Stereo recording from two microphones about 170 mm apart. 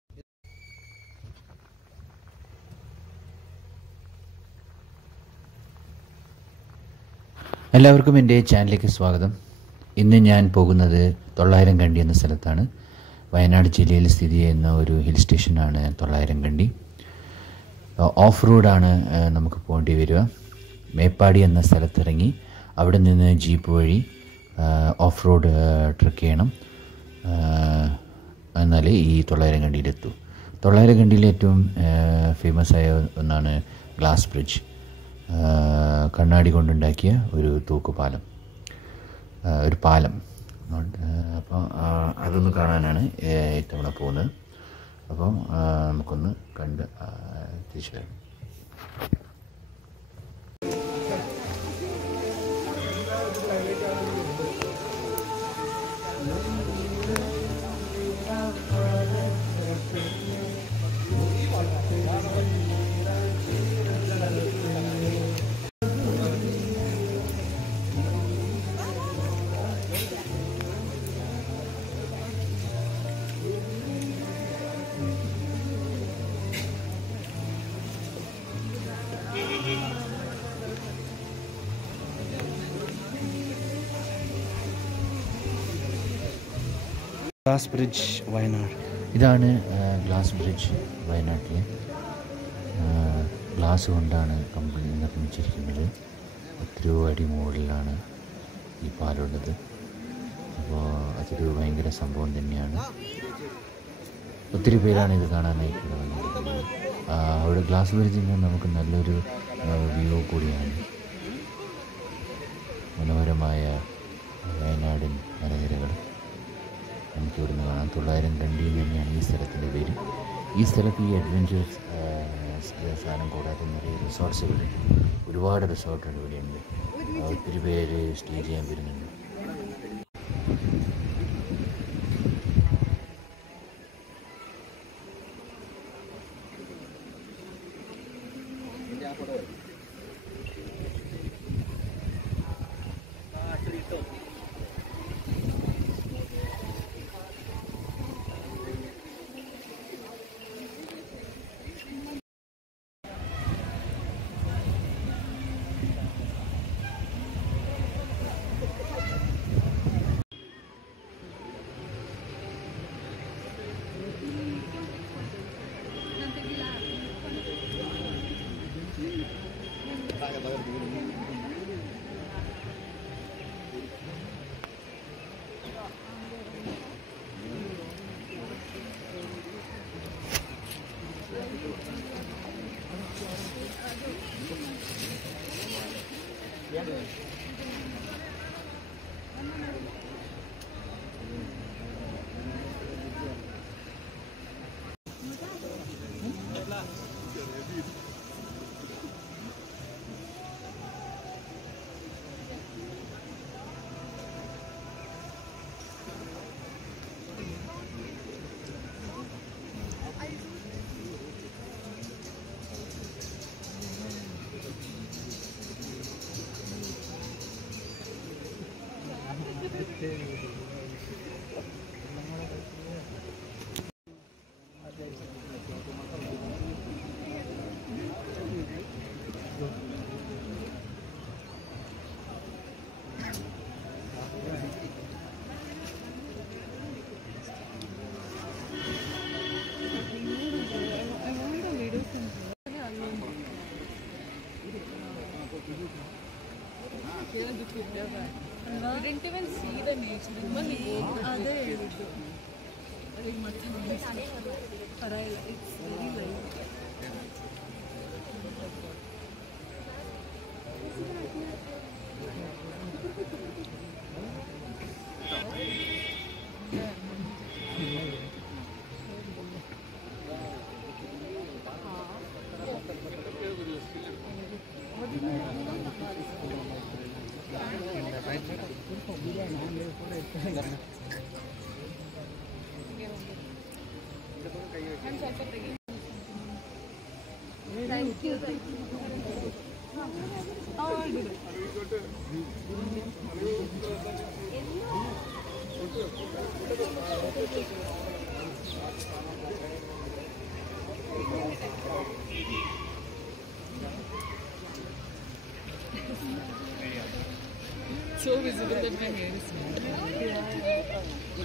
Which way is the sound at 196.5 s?
40° left (ahead or behind).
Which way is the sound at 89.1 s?
50° right (ahead or behind).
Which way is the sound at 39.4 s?
35° right (ahead or behind).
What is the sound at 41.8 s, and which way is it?
Speech, 40° right (ahead or behind).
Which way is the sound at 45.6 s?
30° right (ahead or behind).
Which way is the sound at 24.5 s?
35° right (ahead or behind).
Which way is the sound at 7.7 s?
45° right (ahead or behind).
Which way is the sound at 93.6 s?
35° right (ahead or behind).